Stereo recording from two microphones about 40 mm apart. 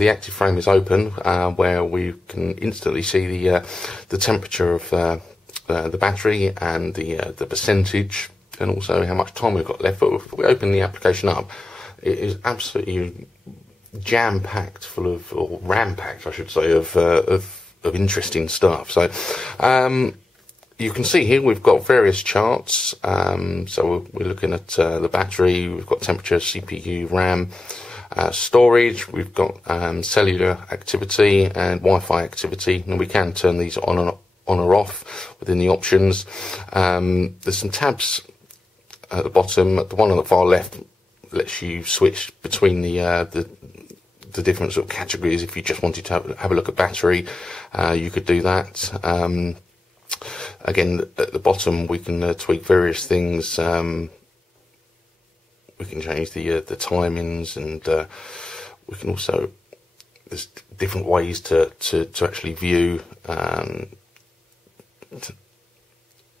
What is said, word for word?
The active frame is open, uh, where we can instantly see the uh, the temperature of uh, uh, the battery and the uh, the percentage, and also how much time we've got left. But if we open the application up, it is absolutely jam-packed, full of, or ram-packed, I should say, of uh, of, of interesting stuff. So um, you can see here we've got various charts. Um, so we're, we're looking at uh, the battery. We've got temperature, C P U, RAM. Uh, storage, we've got um, cellular activity and Wi-Fi activity, and we can turn these on and on or off within the options. Um, there's some tabs at the bottom. The one on the far left lets you switch between the uh, the, the different sort of categories. If you just wanted to have, have a look at battery, uh, you could do that. Um, again, at the bottom we can uh, tweak various things. Um, We can change the uh, the timings, and uh, we can also, there's different ways to to, to actually view um, to,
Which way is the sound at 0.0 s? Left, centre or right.
Centre.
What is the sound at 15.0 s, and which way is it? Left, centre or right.
Speech, left.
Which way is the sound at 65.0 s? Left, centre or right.
Left.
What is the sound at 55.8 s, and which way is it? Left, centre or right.
Speech, centre.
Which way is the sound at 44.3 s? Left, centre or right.
Centre.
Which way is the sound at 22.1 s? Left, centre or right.
Left.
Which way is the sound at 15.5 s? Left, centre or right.
Centre.